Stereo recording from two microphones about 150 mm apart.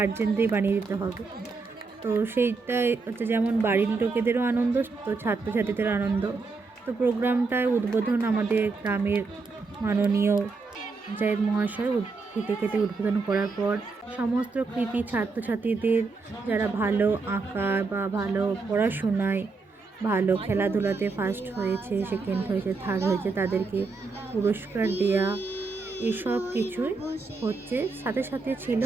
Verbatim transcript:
গার্জেনদেরই বানিয়ে দিতে হবে। তো সেইটাই হচ্ছে যেমন বাড়ির লোকেদেরও আনন্দ, তো ছাত্রছাত্রীদের আনন্দ। তো প্রোগ্রামটায় উদ্বোধন আমাদের গ্রামের মাননীয় পঞ্চায়েত মহাশয় ফিতে কেটে উদ্বোধন করার পর সমস্ত কৃতি ছাত্রছাত্রীদের যারা ভালো আঁকা বা ভালো পড়াশোনায় ভালো খেলাধুলাতে ফার্স্ট হয়েছে, সেকেন্ড হয়েছে, থার্ড হয়েছে তাদেরকে পুরস্কার দেয়া এসব কিছুই হচ্ছে। সাথে সাথে ছিল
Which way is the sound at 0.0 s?
15° right (ahead or behind).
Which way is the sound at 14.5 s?
10° right (ahead or behind).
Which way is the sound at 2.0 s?
15° right (ahead or behind).